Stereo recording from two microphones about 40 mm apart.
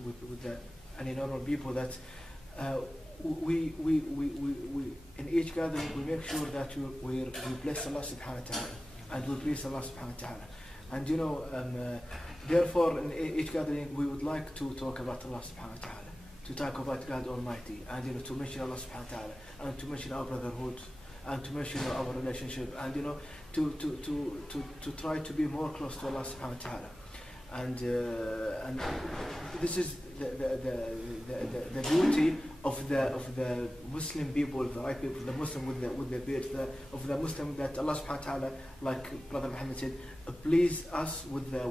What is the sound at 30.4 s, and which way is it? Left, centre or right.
Speech, centre.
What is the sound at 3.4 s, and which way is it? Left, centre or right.
A man's voice, centre.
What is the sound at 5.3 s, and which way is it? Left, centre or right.
Speech, left.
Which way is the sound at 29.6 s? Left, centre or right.
Left.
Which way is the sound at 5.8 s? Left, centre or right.
Centre.